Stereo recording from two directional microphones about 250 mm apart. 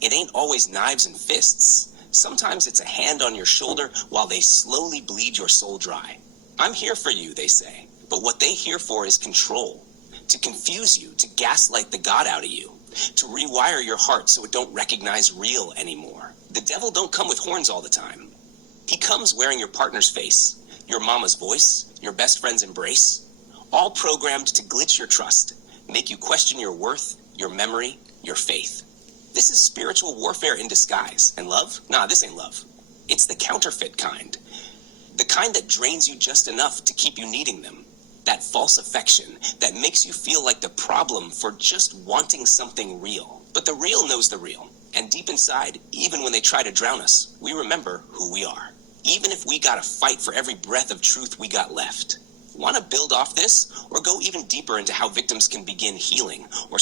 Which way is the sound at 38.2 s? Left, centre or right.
Right.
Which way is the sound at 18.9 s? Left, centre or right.
Right.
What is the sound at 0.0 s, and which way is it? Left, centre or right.
Speech, right.